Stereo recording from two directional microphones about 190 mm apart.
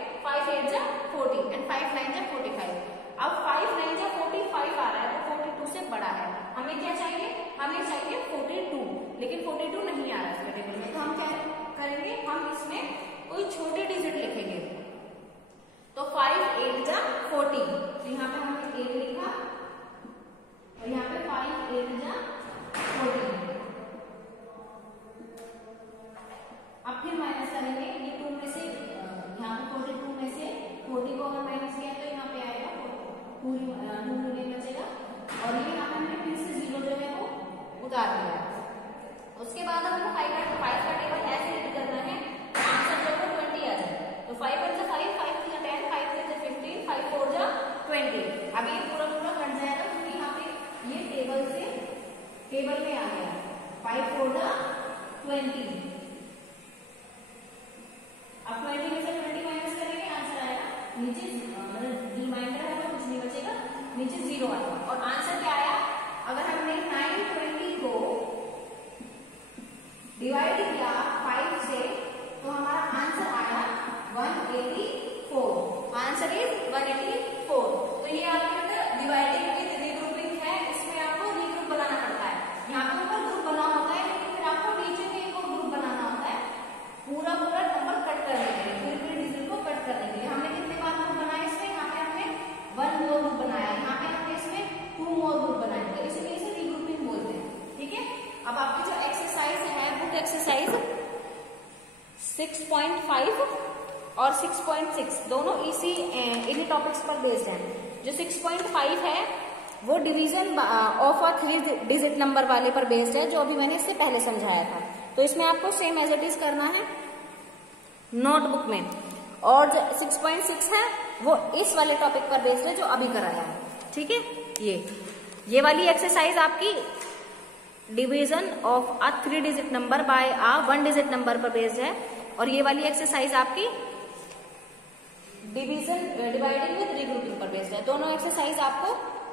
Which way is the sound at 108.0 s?
5° right (ahead or behind).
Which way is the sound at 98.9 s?
25° right (ahead or behind).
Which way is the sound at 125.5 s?
5° right (ahead or behind).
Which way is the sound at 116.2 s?
25° right (ahead or behind).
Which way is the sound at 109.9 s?
15° right (ahead or behind).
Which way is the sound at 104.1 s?
Centre (ahead or behind).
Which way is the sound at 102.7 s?
35° left (ahead or behind).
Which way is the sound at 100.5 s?
30° right (ahead or behind).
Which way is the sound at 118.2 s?
10° right (ahead or behind).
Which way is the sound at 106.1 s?
10° right (ahead or behind).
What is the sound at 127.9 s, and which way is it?
A woman's voice, centre (ahead or behind).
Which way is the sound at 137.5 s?
25° right (ahead or behind).